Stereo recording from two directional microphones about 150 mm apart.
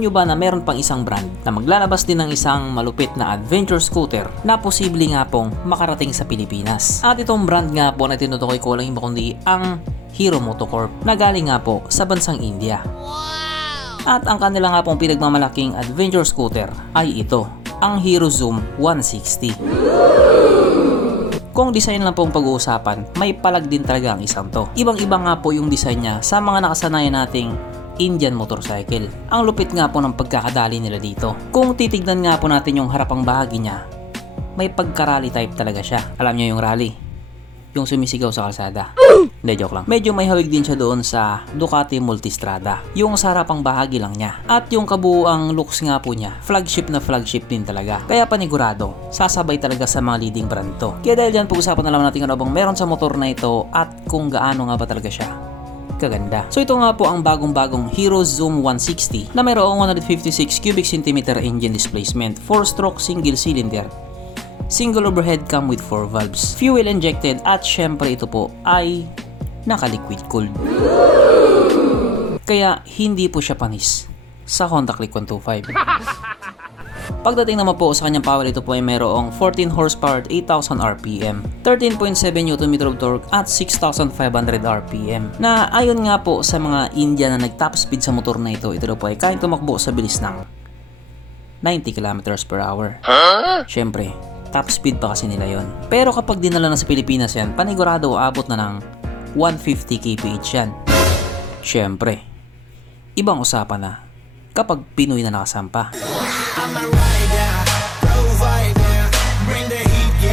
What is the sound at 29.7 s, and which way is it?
Speech, 30° left (ahead or behind).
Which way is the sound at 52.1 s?
30° left (ahead or behind).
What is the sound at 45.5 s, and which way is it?
Speech, 45° left (ahead or behind).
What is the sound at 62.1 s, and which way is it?
Speech, 40° left (ahead or behind).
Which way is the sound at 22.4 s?
25° left (ahead or behind).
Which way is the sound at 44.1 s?
40° left (ahead or behind).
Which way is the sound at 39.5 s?
45° left (ahead or behind).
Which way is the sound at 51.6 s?
60° left (ahead or behind).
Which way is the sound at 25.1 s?
30° left (ahead or behind).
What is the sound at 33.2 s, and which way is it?
Speech, 35° left (ahead or behind).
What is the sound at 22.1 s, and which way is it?
Speech, 35° left (ahead or behind).